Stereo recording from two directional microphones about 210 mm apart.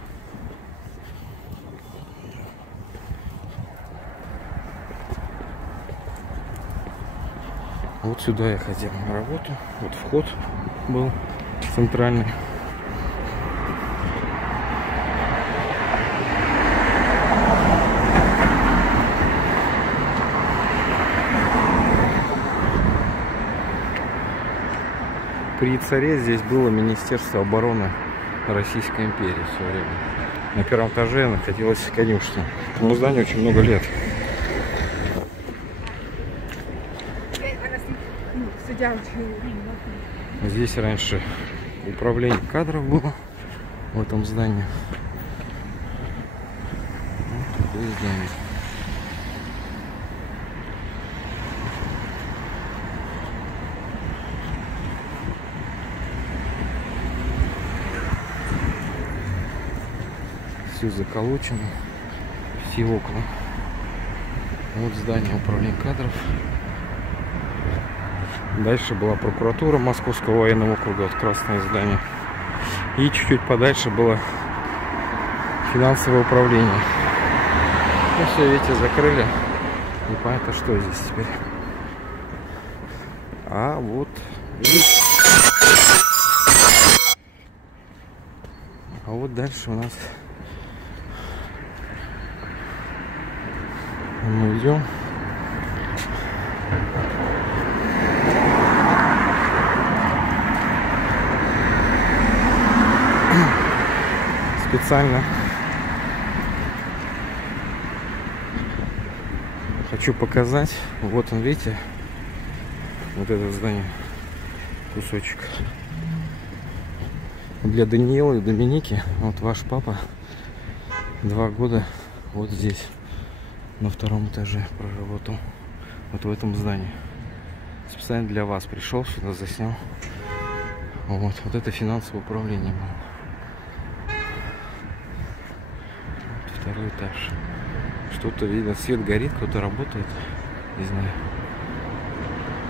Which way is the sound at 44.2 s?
20° left (ahead or behind).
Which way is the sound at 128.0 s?
10° left (ahead or behind).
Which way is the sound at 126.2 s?
10° left (ahead or behind).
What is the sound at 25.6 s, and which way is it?
Speech, 10° left (ahead or behind).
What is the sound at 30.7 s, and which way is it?
Speech, 10° left (ahead or behind).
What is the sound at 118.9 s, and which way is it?
Speech, 15° left (ahead or behind).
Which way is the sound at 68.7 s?
5° left (ahead or behind).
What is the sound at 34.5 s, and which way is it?
Vehicle, 55° left (ahead or behind).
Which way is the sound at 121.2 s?
15° left (ahead or behind).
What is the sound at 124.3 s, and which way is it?
Speech, 15° left (ahead or behind).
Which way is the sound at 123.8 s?
30° left (ahead or behind).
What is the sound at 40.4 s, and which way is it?
Speech, 10° left (ahead or behind).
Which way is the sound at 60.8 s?
15° left (ahead or behind).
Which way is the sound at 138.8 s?
5° left (ahead or behind).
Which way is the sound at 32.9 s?
Centre (ahead or behind).